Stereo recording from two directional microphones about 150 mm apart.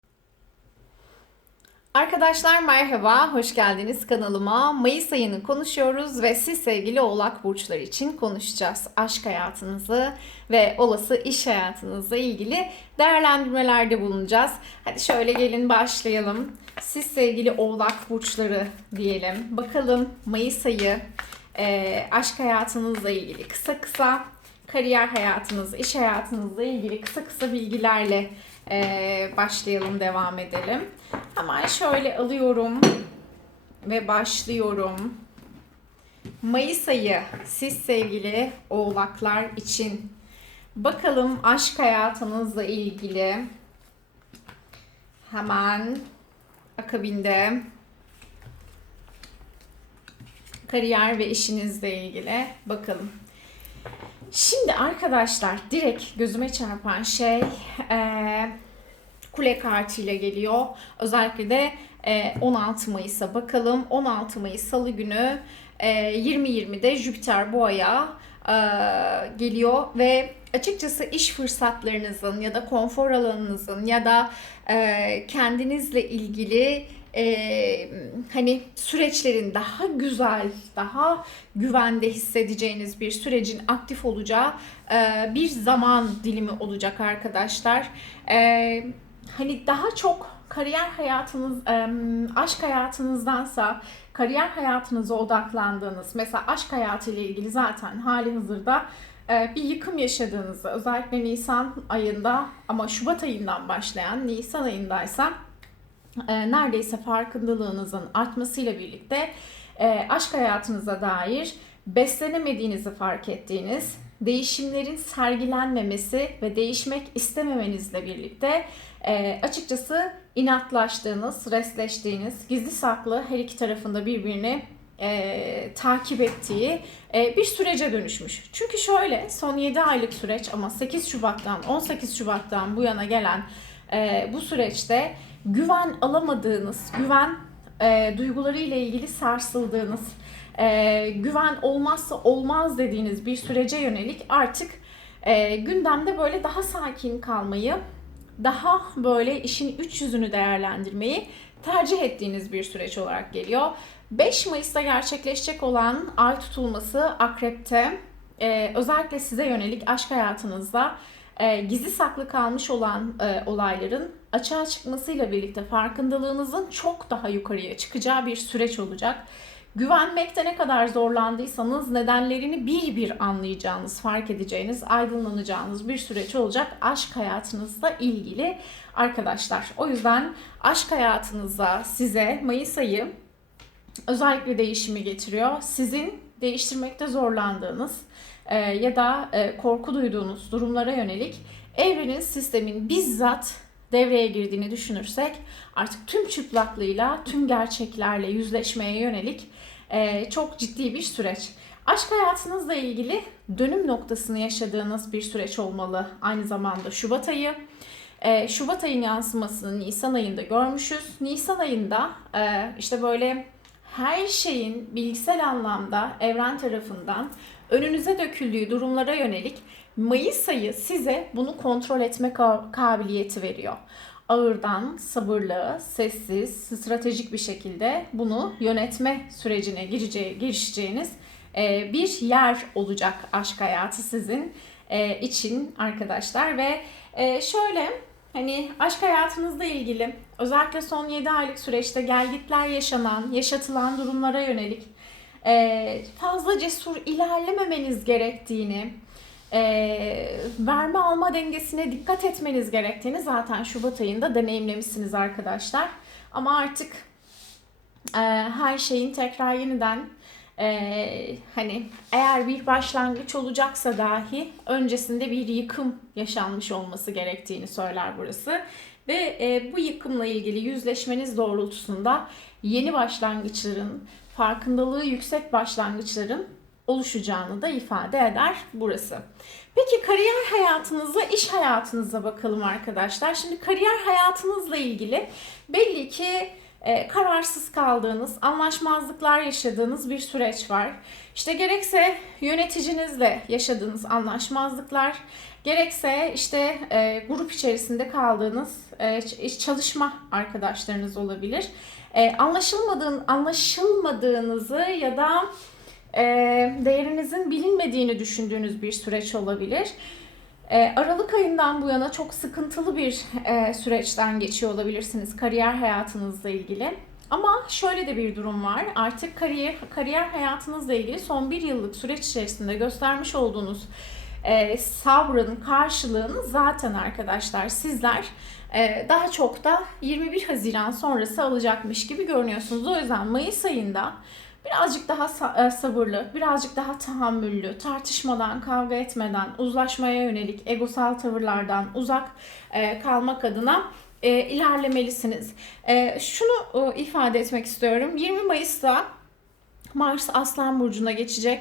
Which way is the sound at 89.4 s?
35° left (ahead or behind).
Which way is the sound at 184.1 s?
30° left (ahead or behind).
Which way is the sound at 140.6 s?
35° left (ahead or behind).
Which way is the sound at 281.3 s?
30° left (ahead or behind).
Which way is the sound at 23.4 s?
35° left (ahead or behind).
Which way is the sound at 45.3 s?
35° left (ahead or behind).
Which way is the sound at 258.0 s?
30° left (ahead or behind).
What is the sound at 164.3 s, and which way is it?
A woman's voice, 30° left (ahead or behind).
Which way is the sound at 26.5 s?
5° left (ahead or behind).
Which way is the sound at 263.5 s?
40° left (ahead or behind).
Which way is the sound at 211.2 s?
35° left (ahead or behind).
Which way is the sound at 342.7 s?
45° left (ahead or behind).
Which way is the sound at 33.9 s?
40° left (ahead or behind).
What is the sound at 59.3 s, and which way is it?
A woman's voice, 50° left (ahead or behind).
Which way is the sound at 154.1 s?
30° left (ahead or behind).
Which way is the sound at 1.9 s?
35° left (ahead or behind).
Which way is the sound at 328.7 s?
50° left (ahead or behind).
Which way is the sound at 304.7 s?
35° left (ahead or behind).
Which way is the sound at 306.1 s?
25° left (ahead or behind).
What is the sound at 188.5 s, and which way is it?
Speech, 30° left (ahead or behind).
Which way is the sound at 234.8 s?
35° left (ahead or behind).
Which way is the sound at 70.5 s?
45° left (ahead or behind).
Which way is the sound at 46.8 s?
45° left (ahead or behind).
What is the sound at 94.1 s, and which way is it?
A woman's voice, 30° left (ahead or behind).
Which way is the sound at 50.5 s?
40° left (ahead or behind).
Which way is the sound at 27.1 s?
35° left (ahead or behind).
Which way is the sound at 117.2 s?
30° left (ahead or behind).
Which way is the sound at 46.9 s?
45° left (ahead or behind).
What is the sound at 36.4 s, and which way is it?
A woman's voice, 45° left (ahead or behind).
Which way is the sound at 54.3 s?
35° left (ahead or behind).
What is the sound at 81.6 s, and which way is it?
A woman's voice, 45° left (ahead or behind).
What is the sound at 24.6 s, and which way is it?
Speech, 40° left (ahead or behind).